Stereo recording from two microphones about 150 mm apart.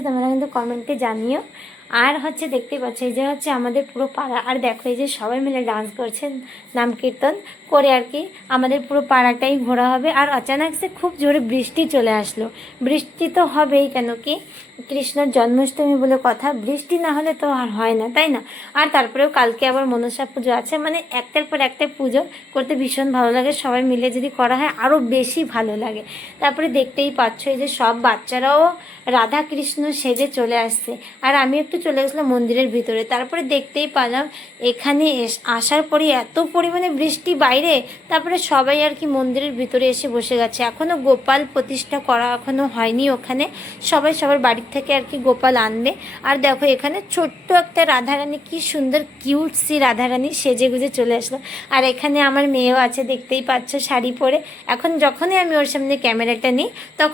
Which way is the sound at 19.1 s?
5° right (ahead or behind).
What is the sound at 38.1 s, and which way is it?
A woman's voice, 10° right (ahead or behind).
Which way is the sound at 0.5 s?
10° right (ahead or behind).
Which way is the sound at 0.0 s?
25° right (ahead or behind).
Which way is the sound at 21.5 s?
Centre (ahead or behind).